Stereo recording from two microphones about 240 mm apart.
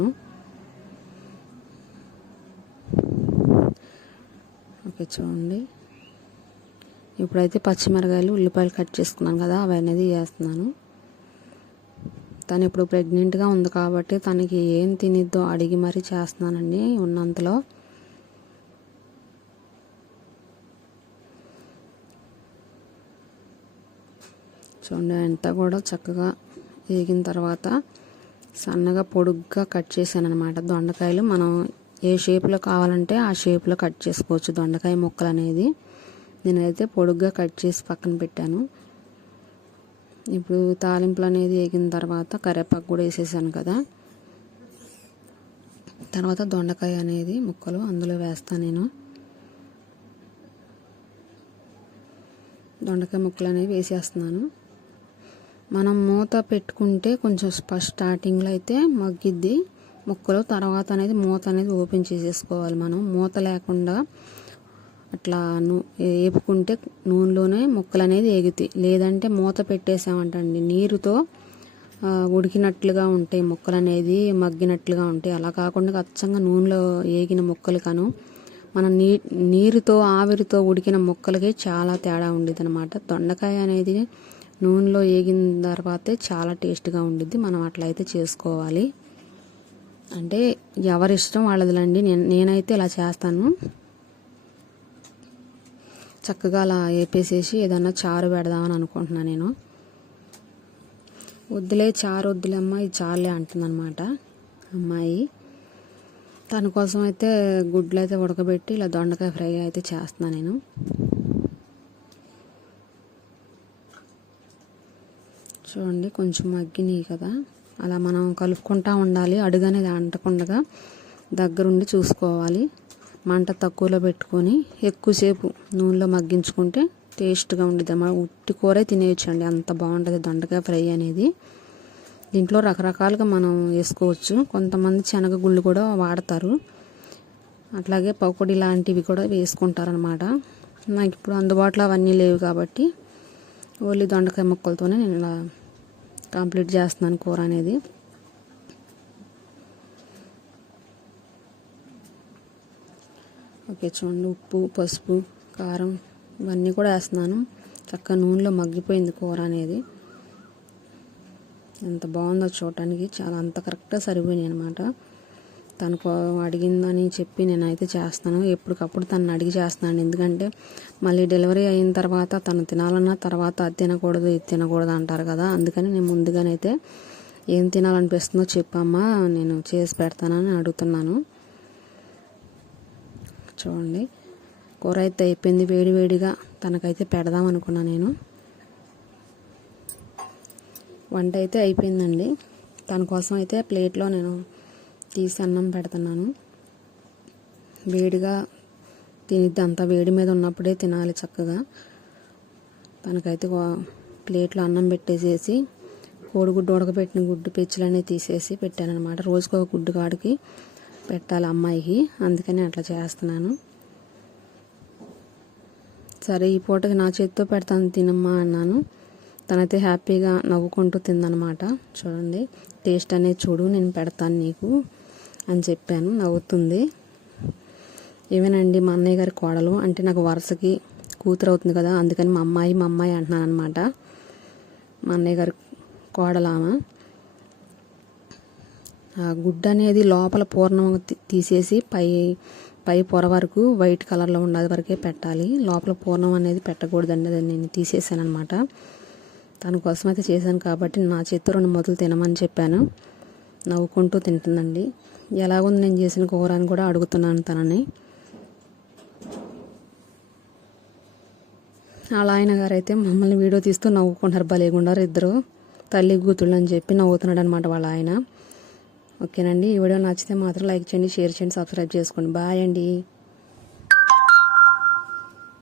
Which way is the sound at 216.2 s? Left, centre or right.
Left.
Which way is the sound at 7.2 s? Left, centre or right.
Left.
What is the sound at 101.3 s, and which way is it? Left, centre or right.
Speech, left.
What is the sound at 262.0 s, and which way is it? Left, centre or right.
A woman's voice, left.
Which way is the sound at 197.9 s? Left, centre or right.
Left.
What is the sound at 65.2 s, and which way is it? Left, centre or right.
A woman's voice, left.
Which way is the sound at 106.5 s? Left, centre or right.
Left.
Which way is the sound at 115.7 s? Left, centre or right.
Left.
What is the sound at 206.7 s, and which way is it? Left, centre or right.
A woman's voice, left.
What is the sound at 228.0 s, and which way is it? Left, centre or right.
Speech, left.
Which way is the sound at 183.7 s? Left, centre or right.
Left.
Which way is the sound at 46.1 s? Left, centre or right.
Left.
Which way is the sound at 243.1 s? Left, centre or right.
Left.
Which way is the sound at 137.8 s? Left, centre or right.
Left.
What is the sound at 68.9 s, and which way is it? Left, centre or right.
Speech, left.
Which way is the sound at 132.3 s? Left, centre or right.
Left.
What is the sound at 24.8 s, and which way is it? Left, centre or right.
Speech, left.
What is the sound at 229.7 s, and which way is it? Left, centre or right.
A woman's voice, left.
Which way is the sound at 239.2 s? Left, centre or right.
Left.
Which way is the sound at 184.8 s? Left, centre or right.
Left.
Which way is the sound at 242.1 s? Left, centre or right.
Left.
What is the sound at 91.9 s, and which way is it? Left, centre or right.
Speech, left.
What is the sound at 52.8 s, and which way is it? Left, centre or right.
A woman's voice, left.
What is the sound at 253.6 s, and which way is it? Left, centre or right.
A woman's voice, left.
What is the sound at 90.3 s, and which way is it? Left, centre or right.
Speech, left.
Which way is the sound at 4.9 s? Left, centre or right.
Left.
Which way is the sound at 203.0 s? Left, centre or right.
Left.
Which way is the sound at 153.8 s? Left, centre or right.
Left.